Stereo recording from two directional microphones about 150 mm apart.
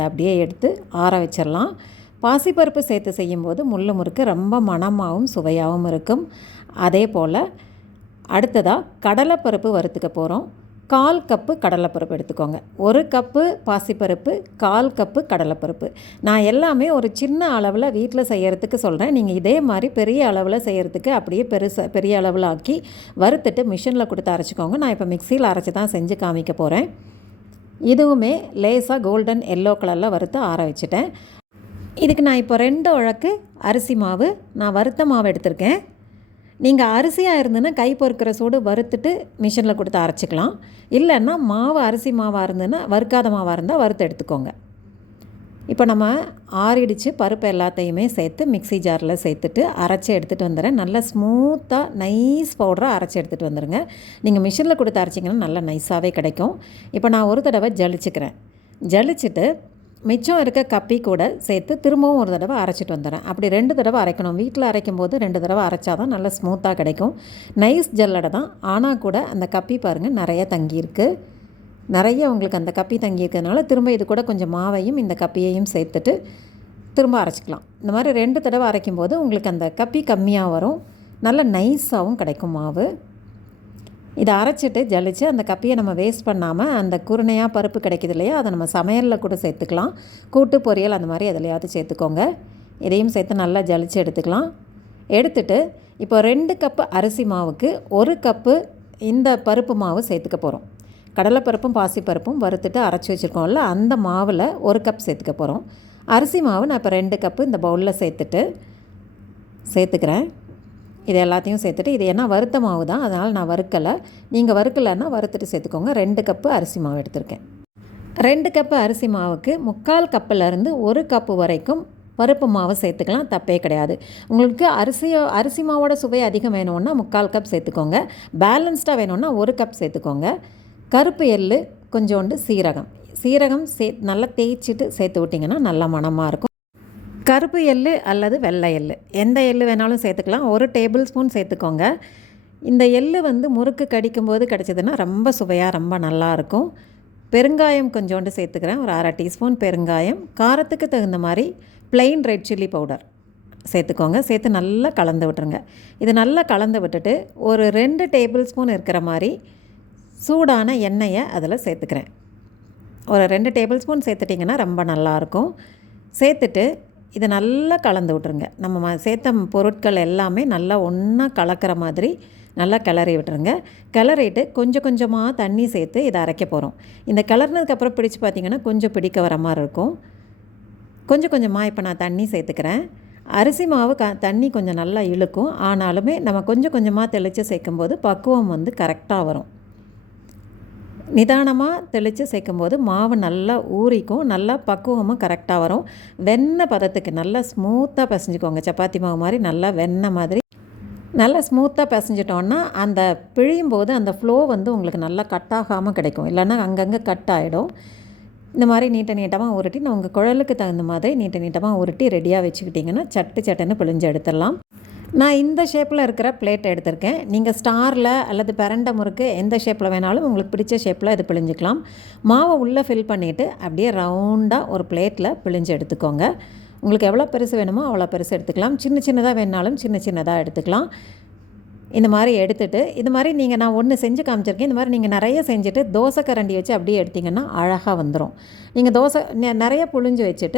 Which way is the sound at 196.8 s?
45° left (ahead or behind).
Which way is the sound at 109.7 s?
30° left (ahead or behind).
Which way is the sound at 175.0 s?
45° left (ahead or behind).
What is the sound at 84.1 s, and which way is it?
A woman's voice, 30° left (ahead or behind).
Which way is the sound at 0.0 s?
35° left (ahead or behind).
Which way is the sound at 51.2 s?
25° left (ahead or behind).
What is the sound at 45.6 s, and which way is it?
A woman's voice, 35° left (ahead or behind).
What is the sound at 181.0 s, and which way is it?
A woman's voice, 45° left (ahead or behind).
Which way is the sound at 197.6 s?
35° left (ahead or behind).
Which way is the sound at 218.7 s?
35° left (ahead or behind).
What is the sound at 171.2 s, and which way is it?
A woman's voice, 45° left (ahead or behind).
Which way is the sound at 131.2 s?
30° left (ahead or behind).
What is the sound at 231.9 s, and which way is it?
A woman's voice, 40° left (ahead or behind).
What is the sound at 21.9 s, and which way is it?
A woman's voice, 40° left (ahead or behind).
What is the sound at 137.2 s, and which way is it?
A woman's voice, 55° left (ahead or behind).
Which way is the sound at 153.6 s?
50° left (ahead or behind).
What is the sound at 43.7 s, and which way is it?
A woman's voice, 40° left (ahead or behind).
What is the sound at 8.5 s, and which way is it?
A woman's voice, 35° left (ahead or behind).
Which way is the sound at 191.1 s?
45° left (ahead or behind).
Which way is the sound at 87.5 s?
30° left (ahead or behind).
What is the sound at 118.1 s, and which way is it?
A woman's voice, 40° left (ahead or behind).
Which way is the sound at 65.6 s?
35° left (ahead or behind).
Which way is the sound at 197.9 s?
45° left (ahead or behind).